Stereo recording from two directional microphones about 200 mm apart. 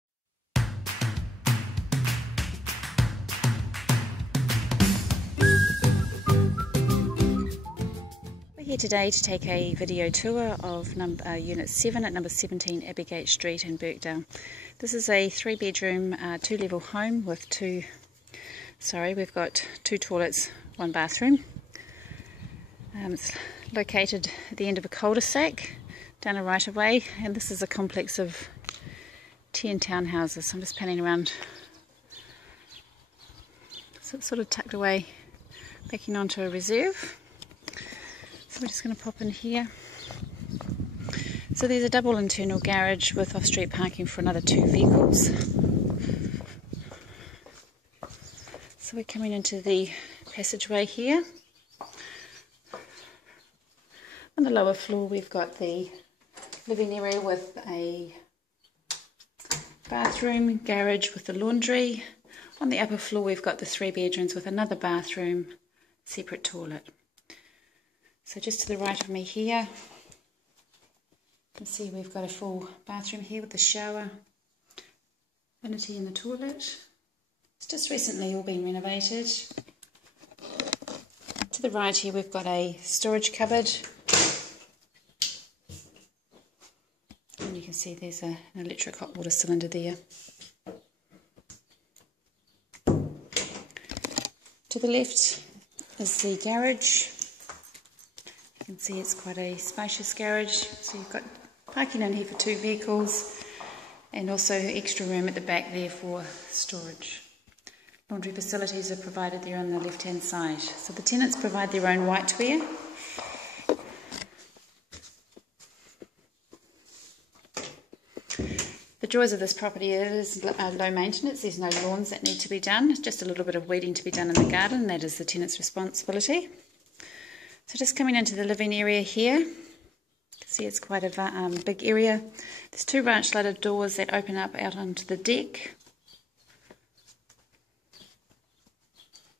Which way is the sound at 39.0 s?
5° left (ahead or behind).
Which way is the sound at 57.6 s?
15° left (ahead or behind).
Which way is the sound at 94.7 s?
25° right (ahead or behind).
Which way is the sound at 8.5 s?
15° right (ahead or behind).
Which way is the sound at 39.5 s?
10° left (ahead or behind).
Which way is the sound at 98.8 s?
15° right (ahead or behind).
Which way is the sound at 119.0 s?
5° left (ahead or behind).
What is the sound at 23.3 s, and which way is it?
Speech, centre (ahead or behind).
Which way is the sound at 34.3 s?
5° left (ahead or behind).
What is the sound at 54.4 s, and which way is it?
Speech, 25° left (ahead or behind).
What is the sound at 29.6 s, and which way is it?
Speech, 5° right (ahead or behind).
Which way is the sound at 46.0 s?
5° left (ahead or behind).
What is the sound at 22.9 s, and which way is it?
Speech, 5° right (ahead or behind).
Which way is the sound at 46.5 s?
Centre (ahead or behind).